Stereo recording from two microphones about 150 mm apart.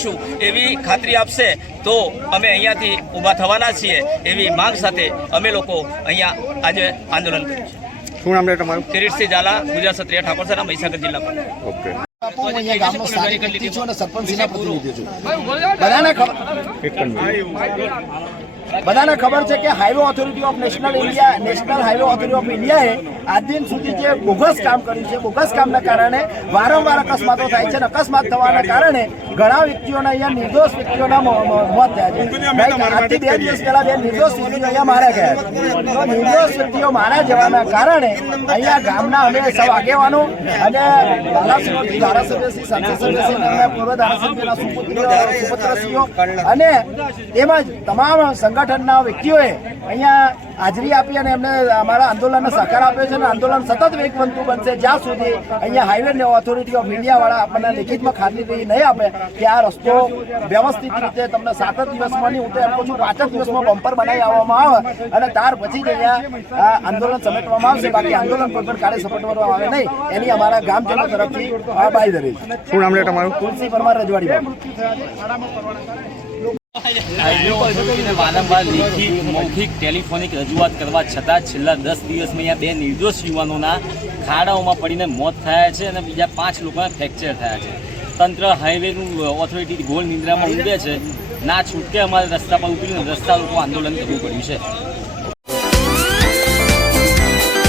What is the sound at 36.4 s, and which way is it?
Speech, 15° right (ahead or behind).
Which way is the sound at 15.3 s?
10° right (ahead or behind).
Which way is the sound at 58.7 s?
15° right (ahead or behind).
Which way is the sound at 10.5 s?
10° right (ahead or behind).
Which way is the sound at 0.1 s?
15° right (ahead or behind).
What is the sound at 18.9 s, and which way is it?
Speech, 15° right (ahead or behind).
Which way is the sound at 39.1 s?
10° right (ahead or behind).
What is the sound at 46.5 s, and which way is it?
A man's voice, 20° right (ahead or behind).